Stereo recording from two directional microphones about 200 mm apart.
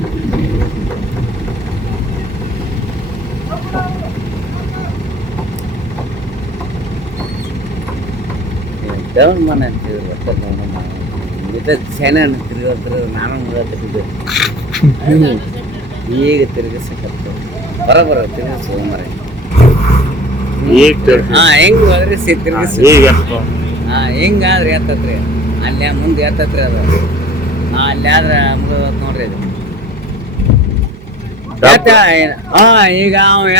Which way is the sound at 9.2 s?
65° right (ahead or behind).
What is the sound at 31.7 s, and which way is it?
Speech, 60° right (ahead or behind).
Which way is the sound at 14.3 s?
Centre (ahead or behind).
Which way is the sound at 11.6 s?
65° right (ahead or behind).